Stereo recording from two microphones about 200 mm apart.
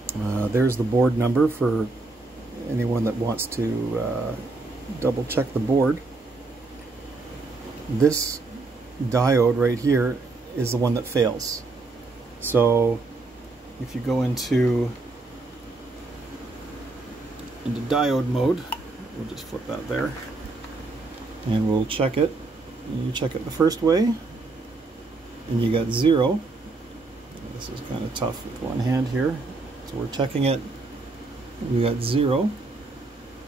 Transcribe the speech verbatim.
Uh, there's the board number for anyone that wants to uh, double check the board. This diode right here is the one that fails. So if you go into into diode mode, we'll just flip that there and we'll check it. And you check it the first way and you got zero. This is kind of tough with one hand here. So we're checking it. We got zero.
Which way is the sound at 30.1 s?
25° right (ahead or behind).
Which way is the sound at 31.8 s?
30° right (ahead or behind).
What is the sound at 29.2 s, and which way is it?
Speech, 10° right (ahead or behind).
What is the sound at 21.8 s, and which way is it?
Speech, 25° right (ahead or behind).